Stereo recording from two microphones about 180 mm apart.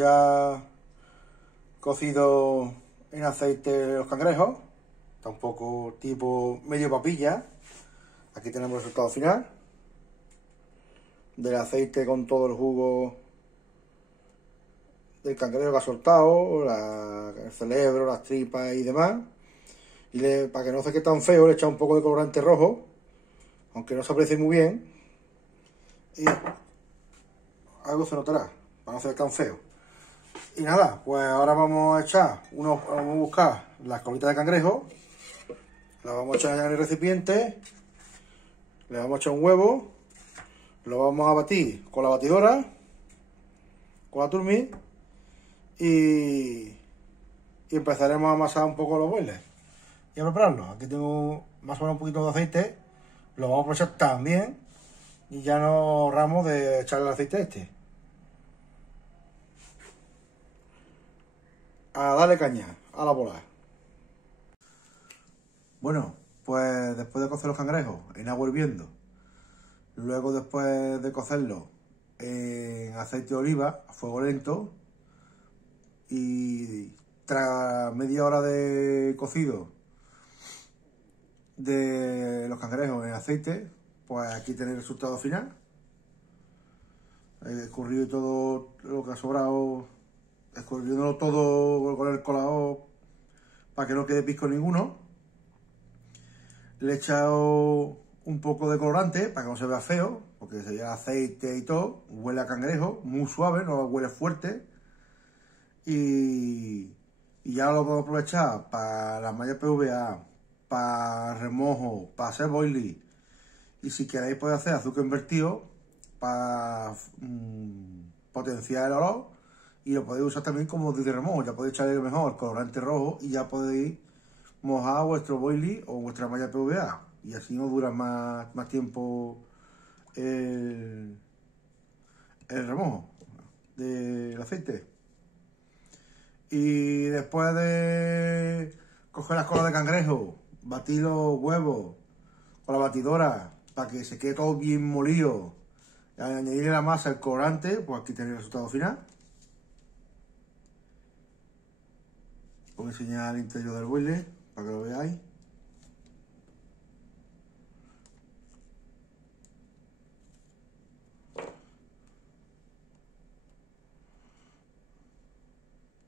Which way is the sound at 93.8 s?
15° left (ahead or behind).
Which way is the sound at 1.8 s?
15° left (ahead or behind).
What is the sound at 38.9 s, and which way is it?
Speech, 10° left (ahead or behind).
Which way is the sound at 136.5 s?
10° left (ahead or behind).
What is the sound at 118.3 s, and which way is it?
A man's voice, 10° left (ahead or behind).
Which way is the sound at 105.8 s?
10° left (ahead or behind).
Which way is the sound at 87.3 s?
15° left (ahead or behind).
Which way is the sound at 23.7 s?
5° left (ahead or behind).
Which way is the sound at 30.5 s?
15° left (ahead or behind).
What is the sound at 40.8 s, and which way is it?
Speech, 15° left (ahead or behind).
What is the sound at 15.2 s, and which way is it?
Speech, 10° left (ahead or behind).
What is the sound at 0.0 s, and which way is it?
Speech, 15° left (ahead or behind).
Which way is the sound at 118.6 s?
15° left (ahead or behind).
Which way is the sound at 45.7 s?
10° left (ahead or behind).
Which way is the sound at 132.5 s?
15° left (ahead or behind).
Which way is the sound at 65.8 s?
15° left (ahead or behind).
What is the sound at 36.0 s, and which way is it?
Speech, 10° left (ahead or behind).